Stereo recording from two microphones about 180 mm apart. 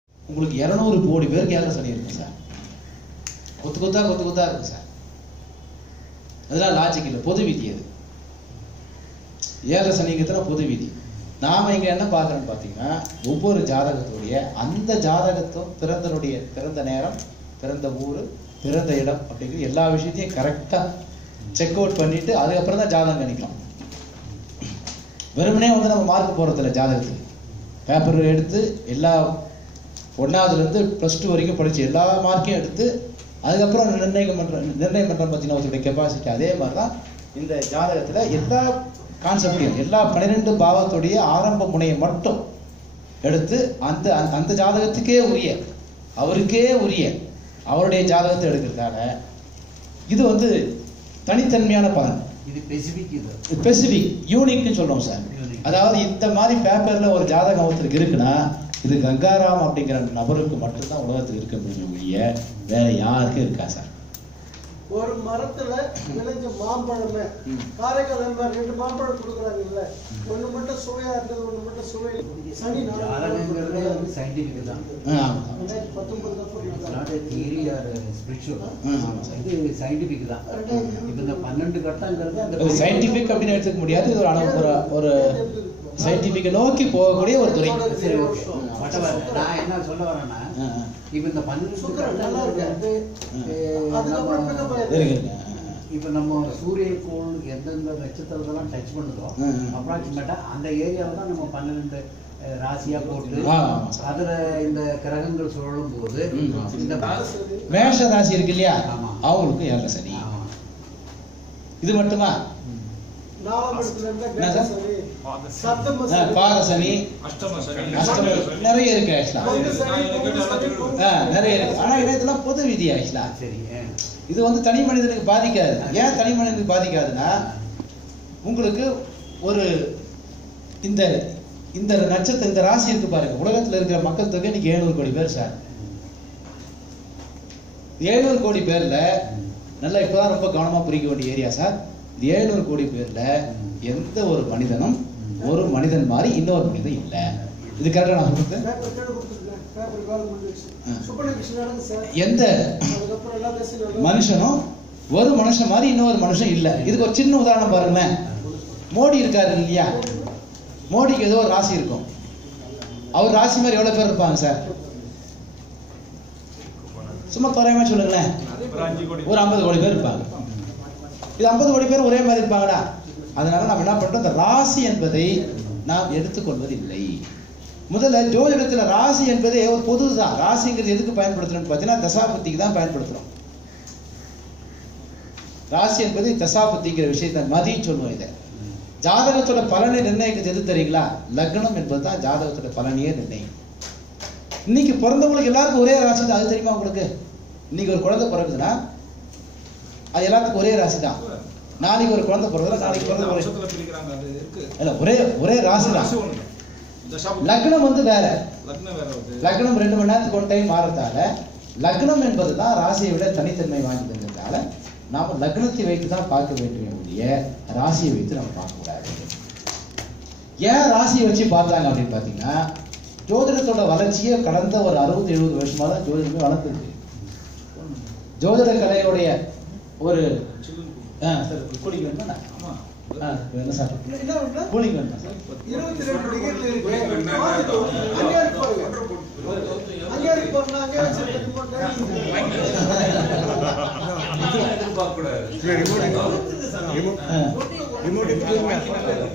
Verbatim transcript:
உங்களுக்கு இருநூறு கோடி பேருக்கு ஏழரை சனி இருக்கு சார். கொத்து கொத்தா கொத்து கொத்தா இருக்கு சார். அதெல்லாம் லாஜிக் இல்லை, பொது விதி. அது ஏழரை சனிங்கிறதுல பொது விதி. நாம இங்க என்ன பார்க்கறோம்னு பார்த்தீங்கன்னா, ஒவ்வொரு ஜாதகத்துடைய அந்த ஜாதகத்தும் பிறந்தனுடைய பிறந்த நேரம், பிறந்த ஊர், பிறந்த இடம் அப்படிங்கிற எல்லா விஷயத்தையும் கரெக்டா செக் அவுட் பண்ணிட்டு அதுக்கப்புறம் தான் ஜாதகம் கணிக்கலாம். வெறுமனே வந்து நம்ம மார்க் போறதில்ல. ஜாதகத்துக்கு பேப்பர் எடுத்து எல்லா ஒன்னாவதுல இருந்து பிளஸ் டூ வரைக்கும் படிச்சு எல்லா மார்க்கையும் எடுத்து அதுக்கப்புறம் நிர்ணயம் பண்ற நிர்ணயம் பண்றோம் பார்த்தீங்கன்னா அவருடைய கெப்பாசிட்டி. அதே மாதிரிதான் இந்த ஜாதகத்துல எல்லா கான்செப்டையும் எல்லா பன்னிரெண்டு பாவத்துடைய ஆரம்ப முனையை மட்டும் எடுத்து அந்த அந்த ஜாதகத்துக்கே உரிய அவருக்கே உரிய அவருடைய ஜாதகத்தை எடுக்கிறதால இது வந்து தனித்தன்மையான பலன். இது ஸ்பெசிபிக், இது ஸ்பெசிபிக் யூனிக்னு சொல்றோம் சார். அதாவது இந்த மாதிரி பேப்பர்ல ஒரு ஜாதகம் ஒருத்தருக்கு இருக்குன்னா இது கங்காராம் அப்படிங்கிற நபருக்கு மட்டும்தான் உலகத்துக்கு இருக்க முடியும், வேற யாருக்கும் இருக்கா சார். ஒரு மரத்துல விளைஞ்ச மாம்பழமே காரைக்கால் நண்பர் ரெண்டு மாம்பழம் கொடுக்குறாங்க இல்ல, ஒண்ணு மட்டும் சுவையா இருந்தது, ஒண்ணு மட்டும் சுவை சனி ஜாதகங்கிறதே வந்து சயின்டிஃபிக் தான். ரெண்டாயிரத்தி பத்தொன்பதுல நாட் தியரி ஆர் ஸ்பிரிச்சுவல், இது சயின்டிஃபிக் தான். இப்போ இந்த பன்னெண்டு கட்டங்கிறது அந்த சயின்டிஃபிக் அப்படின்னு எடுத்துக்க முடியாது. இது ஒரு அனுபவ ஒரு சயின்டிஃபிக் நோக்கி போகக்கூடிய ஒரு துறை. சரி, ஓகே. நான் என்ன சொல்ல வரேன்னா, இப்ப இந்த இப்ப நம்ம சூரிய கோள் எந்தெந்த நட்சத்திரத்தெல்லாம் டச் பண்ணுதோ அப்ராக்சிமேட்டா அந்த ஏரியாவில் தான் நம்ம பன்னிரெண்டு ராசியா போட்டு அதுல இந்த கிரகங்கள் சுழலும் போது இந்த மேஷ ராசி இருக்கு இல்லையா, அவங்களுக்கு ஏழரை சனி. இது மட்டுமா பாதசனி நிறைய இருக்கு நிறைய இருக்கு. ஆனா இதெல்லாம் பொது விதி ஆக்சுவலா. இது வந்து தனி மனிதனுக்கு பாதிக்காது. ஏன் தனி மனிதனுக்கு பாதிக்காதுன்னா, உங்களுக்கு ஒரு இந்த இந்த நட்சத்திரம் இந்த ராசி இருக்கு பாருங்க. உலகத்துல இருக்கிற மக்கள் தொகை இன்னைக்கு எழுநூறு கோடி பேர் சார். எழுநூறு கோடி பேர்ல நல்லா இப்பதான் ரொம்ப கவனமா புரிக்க வேண்டிய ஏரியா சார். ஏழுநூறு கோடி பேர்ல எந்த ஒரு மனிதனும் ஒரு மனிதன் மாதிரி இன்னொரு மனிதன் இல்ல. இது கரெக்டா நான் சொல்றேன். எந்த மனுஷனும் ஒரு மனுஷன் மாதிரி இன்னொரு மனுஷன் இல்ல. இதுக்கு ஒரு சின்ன உதாரணம் பாருங்க. மோடி இருக்காரு இல்லையா, மோடிக்கு ஏதோ ஒரு ராசி இருக்கும். அவர் ராசி மாதிரி எவ்வளவு பேர் இருப்பாங்க சார்? சும்மா தோராயமா சொல்லுங்களேன், ஒரு ஐம்பது கோடி பேர் இருப்பாங்க. இது ஐம்பது கோடி பேர் ஒரே மாதிரி இருப்பாங்கடா. அதனால நம்ம என்ன பண்றோம், இந்த ராசி என்பதை நாம் எடுத்துக்கொள்வது இல்லை. முதல்ல ஜோதிடத்துல ராசி என்பதே ஒரு பொதுதான். ராசிங்கிறது எதுக்கு பயன்படுத்துறோம்னு பார்த்தீங்கன்னா தசாபுத்திக்கு தான் பயன்படுத்துறோம். ராசி என்பது தசாபுத்திங்கிற விஷயத்த மதின்னு சொல்லுவோம். இதை ஜாதகத்தோட பலனை நிர்ணயிக்கிறது எது தெரியுங்களா? லக்னம் என்பது தான் ஜாதகத்தோட பலனையே நிர்ணயிக்கும். இன்னைக்கு பிறந்தவங்களுக்கு எல்லாருக்கும் ஒரே ராசி தான். அது தெரியுமா உங்களுக்கு? இன்னைக்கு ஒரு குழந்தை பிறகுதுன்னா அது எல்லாத்துக்கும் ஒரே ராசி தான். நாளைக்கு ஒரு குழந்தை பிறகுதுன்னா நாளைக்கு பிறந்த ஒரே ஒரே ராசி தான். லக்னம் வந்து வேற. லக்னம் ரெண்டு மணி நேரத்துக்கு ஒரு டைம் மாறதால லக்னம் என்பது தான் ராசியை விட தனித்தன்மை வாங்கிட்டதுனால நாம லக்னத்தை வைத்து தான் பார்க்க வேண்டிய ராசியை வைத்து நம்ம பார்க்க கூடாது. ஏன் ராசியை வச்சு பார்த்தாங்க அப்படின்னு பாத்தீங்கன்னா, ஜோதிடத்தோட வளர்ச்சியை கடந்த ஒரு அறுபது எழுபது வருஷமா தான் ஜோதிடமே வளர்ந்துருக்கு. ஜோதிட கலையுடைய ஒரு கூலிங் வேணுமா? என்ன சார் கூலிங் வேணுமா சார்? இருபத்தி ரெண்டு டிகிரில இருக்கு. அங்கேயே போறீங்க. அங்கேயே போறனா அங்கேயே செட் போட்டா இது பார்க்க கூடாது. Remote remote remote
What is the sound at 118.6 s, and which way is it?
Speech, 45° left (ahead or behind).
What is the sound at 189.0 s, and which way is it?
A man's voice, 50° left (ahead or behind).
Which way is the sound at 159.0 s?
50° left (ahead or behind).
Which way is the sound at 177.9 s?
50° left (ahead or behind).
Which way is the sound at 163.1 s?
50° left (ahead or behind).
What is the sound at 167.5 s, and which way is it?
A man's voice, 50° left (ahead or behind).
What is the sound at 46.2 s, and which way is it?
A man's voice, 45° left (ahead or behind).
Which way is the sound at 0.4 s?
45° left (ahead or behind).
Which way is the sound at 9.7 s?
45° left (ahead or behind).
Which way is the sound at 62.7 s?
45° left (ahead or behind).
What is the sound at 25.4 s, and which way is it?
A man's voice, 45° left (ahead or behind).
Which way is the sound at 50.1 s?
45° left (ahead or behind).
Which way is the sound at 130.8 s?
45° left (ahead or behind).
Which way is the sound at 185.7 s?
50° left (ahead or behind).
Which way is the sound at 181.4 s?
50° left (ahead or behind).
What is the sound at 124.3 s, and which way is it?
Speech, 45° left (ahead or behind).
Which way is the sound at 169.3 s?
45° left (ahead or behind).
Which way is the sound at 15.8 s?
45° left (ahead or behind).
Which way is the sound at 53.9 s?
45° left (ahead or behind).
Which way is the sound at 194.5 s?
45° left (ahead or behind).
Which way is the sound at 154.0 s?
45° left (ahead or behind).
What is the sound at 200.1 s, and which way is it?
A man's voice, 50° left (ahead or behind).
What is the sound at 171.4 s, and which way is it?
A man's voice, 50° left (ahead or behind).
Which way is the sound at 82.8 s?
40° left (ahead or behind).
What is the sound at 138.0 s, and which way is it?
A man's voice, 45° left (ahead or behind).